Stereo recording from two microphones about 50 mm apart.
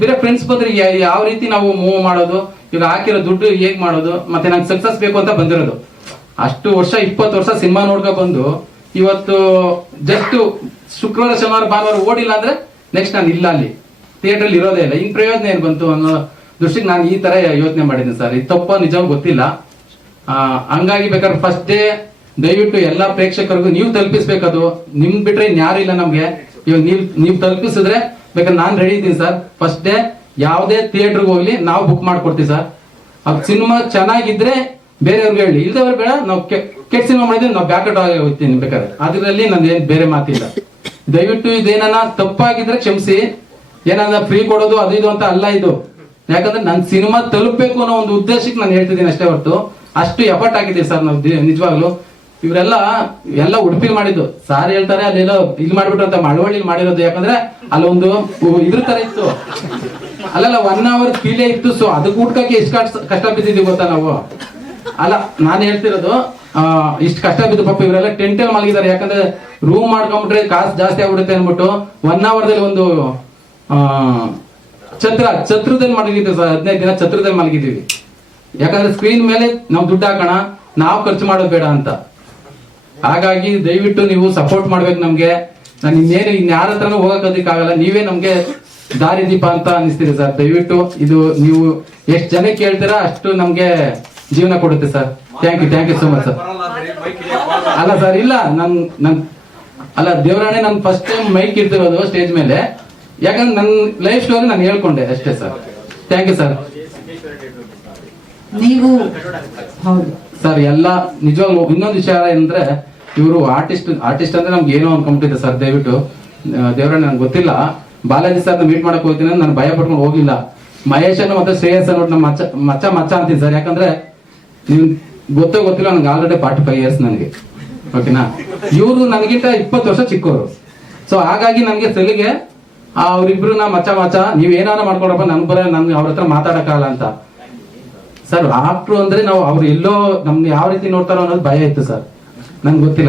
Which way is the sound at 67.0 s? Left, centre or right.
Centre.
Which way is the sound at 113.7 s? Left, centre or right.
Centre.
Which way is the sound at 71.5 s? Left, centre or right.
Centre.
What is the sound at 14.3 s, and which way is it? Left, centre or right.
A man's voice, centre.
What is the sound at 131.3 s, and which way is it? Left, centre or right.
A man's voice, centre.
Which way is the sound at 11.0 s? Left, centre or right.
Centre.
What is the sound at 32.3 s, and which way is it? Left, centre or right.
Speech, right.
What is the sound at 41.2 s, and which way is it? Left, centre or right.
A man's voice, centre.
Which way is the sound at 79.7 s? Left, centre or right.
Right.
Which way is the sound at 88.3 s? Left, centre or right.
Centre.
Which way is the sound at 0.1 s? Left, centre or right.
Centre.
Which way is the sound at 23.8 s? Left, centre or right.
Centre.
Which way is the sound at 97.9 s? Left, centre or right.
Centre.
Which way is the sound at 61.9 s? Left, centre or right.
Centre.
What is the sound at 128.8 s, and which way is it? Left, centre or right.
A man's voice, centre.